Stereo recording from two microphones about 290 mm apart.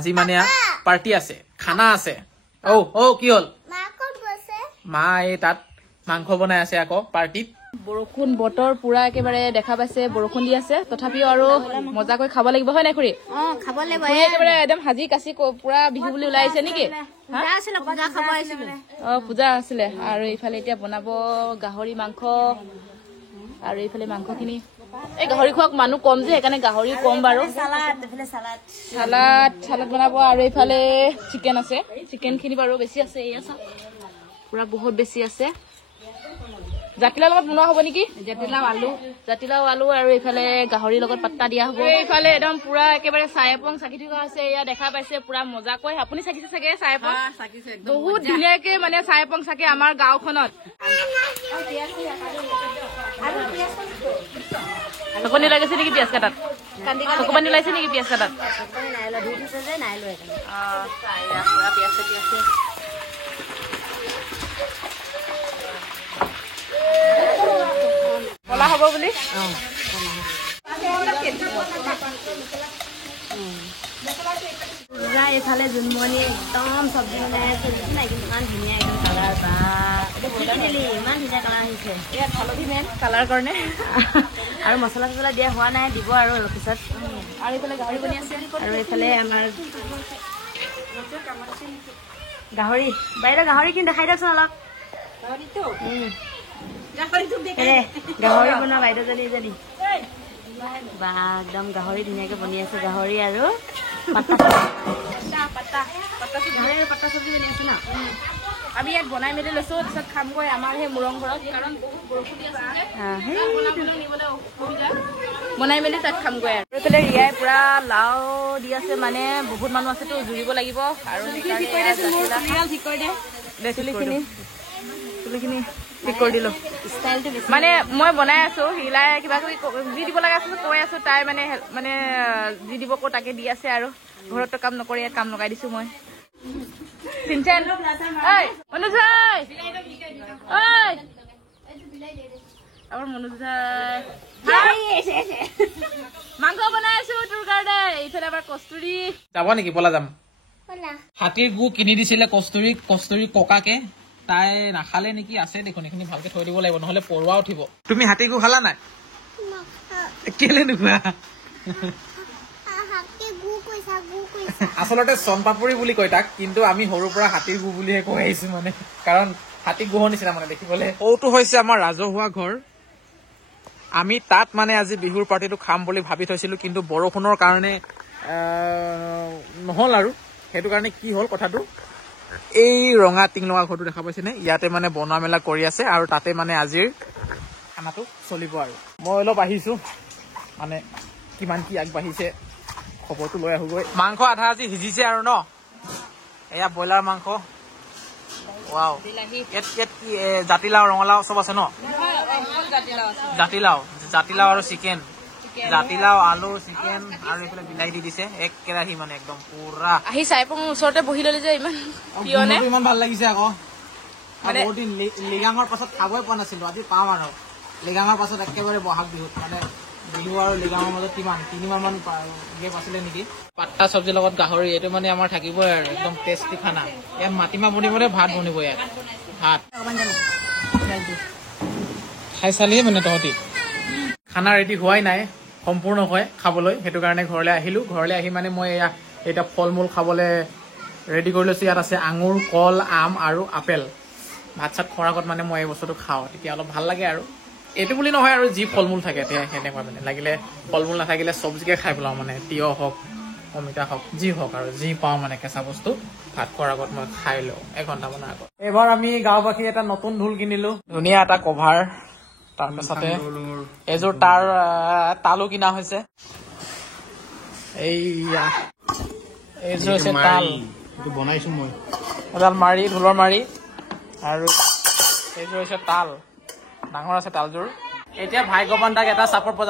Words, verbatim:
আজি মানে পাৰ্টি আছে খানা আছে ও ও কি হল মা কোন বসে মা এই তাত মাংস বনাই আছে আকৌ পাৰ্টিত বৰষুণ বতৰ পুৰা একেবাৰে দেখা পাইছে বৰষুণ দি আছে তথাপিও আৰু মজা কৰি খাব লাগিব হয় নাই খুৰী অ খাব লাগিব একেবাৰে একদম হাজি কাছি পুৰা বিহু বুলি ওলাইছে নেকি পূজা আছিল পূজা খাব আহিছিল অ পূজা আছিল আৰু ইফালে এতিয়া বনাব গাহৰি মাংস আৰু ইফালে মাংসখিনি এই গাহৰি খোৱাক মানুহ কম যে সেইকাৰণে গাহৰি কম বাৰু সালাড ইফালে সালাড সালাড সালাড বনাব আৰু ইফালে চিকেন আছে চিকেন খিনি বাৰু বেছি আছে এয়া সব পুৰা বহুত বেছি আছে জাতিলাও লগত বনোৱা হ'ব নেকি জাতিলাও আলু জাতিলাও আলু আৰু ইফালে গাহৰি লগত পাত্তা দিয়া হ'ব ইফালে একদম পুৰা একেবাৰে চায়পং চাকি থকা আছে এয়া দেখা পাইছে পুৰা মজা কৈ আপুনি চাকিছে চাগে চায়পং চাকিছে বহুত ধুনীয়াকে মানে চায়পং চাকে আমাৰ গাঁওখনত সকনি লাগিছে নেকি পিয়াজ কাটাত সকনি লাইছে নেকি পিয়াজ কাটাত নাই লা ধুই থৈছে যে নাই লৈ আ আয়া পুৰা পিয়াজ কাটি আছে কলা হ'ব বুলি অ পূজা এফালে জুনমণি একদম চব্জি বনাই আছে নাই কিন্তু ইমান ধুনীয়া একদম কালাৰ বা ইমান ধুনীয়া কালাৰ আহিছে ইয়াত হালধি মেন কালাৰ কাৰণে আৰু মছলা চছলা দিয়া হোৱা নাই দিব আৰু পিছত আৰু এইফালে গাহৰি বনি আছে আৰু এইফালে আমাৰ গাহৰি বাইৰে গাহৰি কিন্তু দেখাই দিয়কচোন অলপ গাহৰিটো গাহৰি বনোৱা বাইদেউজনী এজনী বা একদম গাহৰি ধুনীয়াকে বনি আছে গাহৰি আৰু পাত্তা চব্জি বনি আছে ন আমি ইয়াত বনাই মেলি লৈছো পিছত খামগৈ আমাৰ সেই মুৰং ঘৰত কাৰণ বহুত বৰষুণ দি আছে বনাই মেলি তাত খামগৈ আৰু এইফালে ৰিয়াই পুৰা লাও দি আছে মানে বহুত মানুহ আছেতো জুৰিব লাগিব আৰু চুলিখিনি চুলিখিনি ঠিক কৰি দিলো মানে মই বনাই আছো হিলাই কিবা কিবি যি দিব লগা আছে কৈ আছো তাই মানে মানে যি দিব কো তাকে দি আছে আৰু ঘৰতো কাম নকৰি ইয়াত কাম লগাই দিছো মই চিনচেন ঐ মনোজ ভাই ঐ আমাৰ মনোজ ভাই মাংস বনাই আছো তোৰ কাৰণে ইফালে আমাৰ কস্তুৰী যাব নেকি বলা যাম হাতীৰ গু কিনি দিছিলে কস্তুৰী কস্তুৰী ককাকে তাই নাখালে নেকি আছে দেখোন এখিনি ভালকে থৈ দিব লাগিব নহলে পৰুৱা উঠিব তুমি হাতী গু খালা নাই কেলে নুখা হাতী গু কইছা গু কইছা আসলতে চনপাপুৰি বুলি কয় তাক কিন্তু আমি হৰুৰ পৰা হাতীৰ গু বুলিহে কৈ আহিছো মানে কাৰণ হাতী গুহ নিচিনা মানে দেখিবলে ওটো হৈছে আমাৰ ৰাজহুৱা ঘৰ আমি তাত মানে আজি বিহুৰ পাৰ্টিটো খাম বুলি ভাবি থৈছিলো কিন্তু বৰষুণৰ কাৰণে নহল আৰু হেতু কাৰণে কি হল কথাটো এই ৰঙা টিং লগা ঘৰটো দেখা পাইছে নে ইয়াতে মানে বনোৱা মেলা কৰি আছে আৰু তাতে মানে আজিৰ খানাটো চলিব আৰু মই অলপ আহিছো মানে কিমান কি আগবাঢ়িছে খবৰটো লৈ আহুগৈ মাংস আধা আজি হিজিছে আৰু ন এয়া ব্ৰইলাৰ মাংস ওৱাও এত এত জাতিলাও ৰঙলাও সব আছে ন জাতিলাও জাতিলাও আৰু চিকেন জাতিলাও আলু চিকেন আৰু এইফালে বিলাহী দি দিছে এক কেৰাহী মানে একদম পুৰা আহি চাইপং ওচৰতে বহি ললি যে ইমান পিয়নে ইমান ভাল লাগিছে আকৌ মানে বহুত দিন লিগাঙৰ পাছত খাবই পোৱা নাছিলো আজি পাম আৰু লিগাঙৰ পাছত একেবাৰে বহাগ বিহুত মানে বিহু আৰু লিগাঙৰ মাজত কিমান তিনিমাহ মান গেপ আছিলে নেকি পাত্তা চব্জিৰ লগত গাহৰি এইটো মানে আমাৰ থাকিবই আৰু একদম টেষ্টি খানা ইয়াত মাটিমাহ বনিবনে ভাত বনিব ইয়াত ভাত খাই চালিয়ে মানে তহঁতি খানা ৰেডি হোৱাই নাই সম্পূৰ্ণ হয় খাবলৈ হেতু কাৰণে ঘৰলৈ আহিলো ঘৰলৈ আহি মানে মই এটা ফল মূল খাবলৈ ৰেডি কৰি লৈছো ইয়াত আছে আঙুৰ কল আম আৰু আপেল ভাত চাত খোৱাৰ আগত মানে মই এই বস্তুটো খাওঁ তেতিয়া অলপ ভাল লাগে আৰু এইটো বুলি নহয় আৰু যি ফল মূল থাকে সেনেকুৱা মানে লাগিলে ফল মূল নাথাকিলে চব্জিকে খাই পেলাওঁ মানে তিয়হ হওক অমিতা হওক যি হওক আৰু যি পাওঁ মানে কেঁচা বস্তু ভাত খোৱাৰ আগত মই খাই লওঁ এঘণ্টামানৰ আগত এইবাৰ আমি গাঁওবাসী এটা নতুন ঢোল কিনিলো ধুনীয়া এটা কভাৰ তাৰপিছতে এযোৰ তাৰ তালো কিনা হৈছে এইয়া এইযোৰ হৈছে তাল বনাইছো মই এডাল মাৰি ঢোলৰ মাৰি আৰু এইযোৰ হৈছে তাল ডাঙৰ আছে তালযোৰ এতিয়া ভাগ্যৱান দাক এটা চাপৰ্ট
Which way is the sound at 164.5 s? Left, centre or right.
Centre.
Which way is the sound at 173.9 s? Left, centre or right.
Centre.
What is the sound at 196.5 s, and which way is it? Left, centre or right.
Speech, centre.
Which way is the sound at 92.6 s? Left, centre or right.
Centre.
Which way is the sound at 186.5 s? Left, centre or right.
Centre.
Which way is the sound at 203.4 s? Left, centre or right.
Centre.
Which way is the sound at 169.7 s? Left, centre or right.
Centre.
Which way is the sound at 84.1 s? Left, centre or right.
Centre.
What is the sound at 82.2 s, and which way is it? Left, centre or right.
A woman's voice, centre.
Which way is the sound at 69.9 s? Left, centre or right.
Centre.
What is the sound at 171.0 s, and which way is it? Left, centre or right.
Speech, centre.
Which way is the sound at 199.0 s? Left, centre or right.
Left.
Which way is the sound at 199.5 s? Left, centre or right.
Centre.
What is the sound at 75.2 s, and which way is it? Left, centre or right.
Speech, centre.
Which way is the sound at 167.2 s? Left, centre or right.
Centre.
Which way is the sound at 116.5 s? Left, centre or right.
Centre.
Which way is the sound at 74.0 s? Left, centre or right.
Centre.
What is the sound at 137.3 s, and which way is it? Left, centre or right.
A woman's voice, centre.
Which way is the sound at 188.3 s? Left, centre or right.
Centre.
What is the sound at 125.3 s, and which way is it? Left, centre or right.
A woman's voice, centre.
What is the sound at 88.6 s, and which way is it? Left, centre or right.
Speech, centre.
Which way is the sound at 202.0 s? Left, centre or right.
Left.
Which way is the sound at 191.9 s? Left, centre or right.
Centre.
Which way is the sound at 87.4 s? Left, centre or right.
Centre.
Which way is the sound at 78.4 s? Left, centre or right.
Centre.